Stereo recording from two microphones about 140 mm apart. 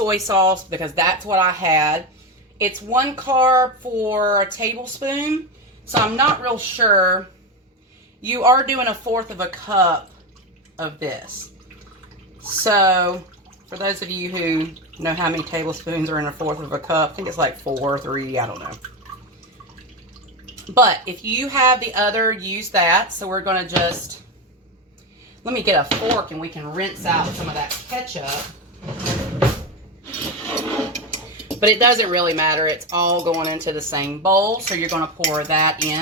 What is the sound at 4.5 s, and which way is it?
Speech, 15° right (ahead or behind).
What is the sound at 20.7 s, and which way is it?
Speech, 25° right (ahead or behind).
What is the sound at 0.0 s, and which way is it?
Speech, 25° right (ahead or behind).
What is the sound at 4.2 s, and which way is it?
Speech, 30° right (ahead or behind).